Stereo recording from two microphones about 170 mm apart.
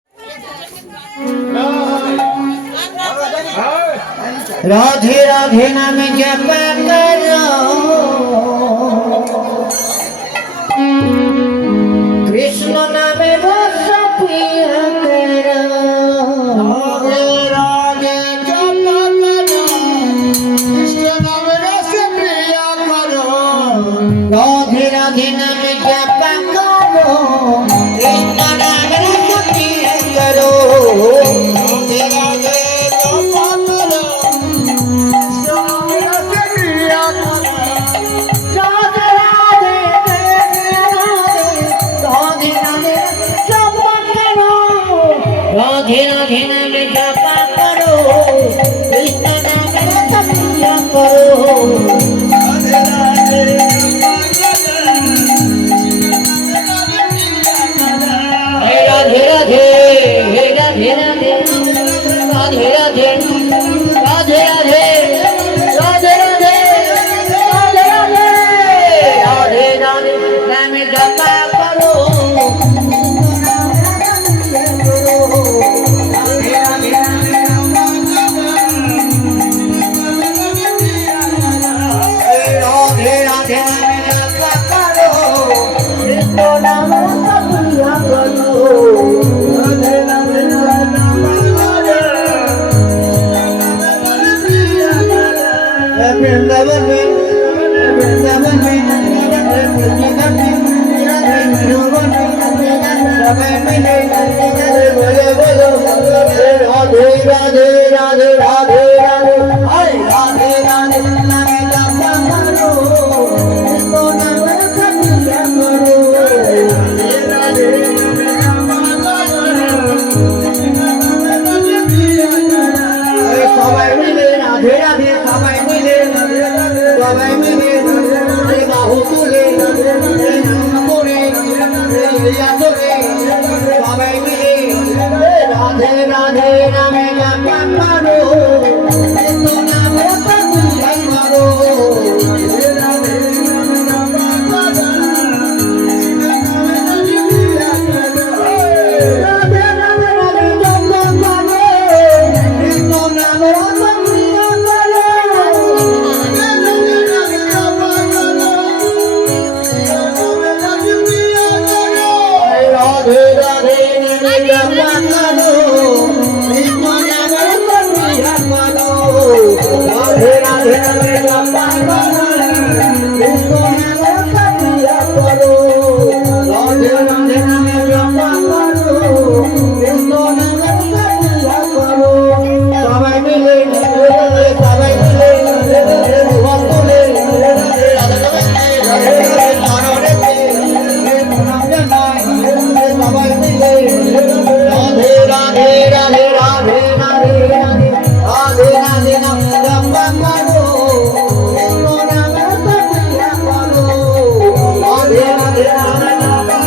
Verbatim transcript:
राधे राधे नाम जप करो कृष्ण नामे रस पिया करो राधे राधे जप करो कृष्ण नामे रस पिया करो राधे राधे नाम जप करो कृष्ण नामे रस पिया करो राधे राधे राधे राधे नाम जप करो कृष्ण नाम रस पिया करो राधे राधे राधे राधे राधे राधे राधे राधे राधे राधे राधे राधे राधे राधे नाम जप करो वृंदावन में वृंदावन में जीवन में जीवन में समय मिले बोलो बोलो राधे राधे राधे राधे राधे हाय राधे राधे नाम जप करो इसको नाम रस पिया करो राधे राधे नाम समय मिले राधे राधे समय मिले সবাই মিলে বাহু তুলে করে সবাই মিলে রাধে রাধে নামে জপ করো নাম রস পিয়া করো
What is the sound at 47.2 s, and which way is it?
Music, 40° left (ahead or behind).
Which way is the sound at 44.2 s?
40° left (ahead or behind).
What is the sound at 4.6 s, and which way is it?
A man's voice, 55° left (ahead or behind).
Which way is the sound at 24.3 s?
55° left (ahead or behind).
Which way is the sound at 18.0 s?
55° left (ahead or behind).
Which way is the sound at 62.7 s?
30° left (ahead or behind).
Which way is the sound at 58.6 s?
35° left (ahead or behind).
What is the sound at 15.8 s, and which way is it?
Music, 50° left (ahead or behind).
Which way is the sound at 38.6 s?
25° left (ahead or behind).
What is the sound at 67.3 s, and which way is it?
Music, 30° left (ahead or behind).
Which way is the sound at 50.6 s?
30° left (ahead or behind).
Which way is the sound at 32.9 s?
45° left (ahead or behind).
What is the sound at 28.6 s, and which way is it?
Music, 40° left (ahead or behind).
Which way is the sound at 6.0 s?
60° left (ahead or behind).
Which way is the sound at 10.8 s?
55° left (ahead or behind).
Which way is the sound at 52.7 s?
35° left (ahead or behind).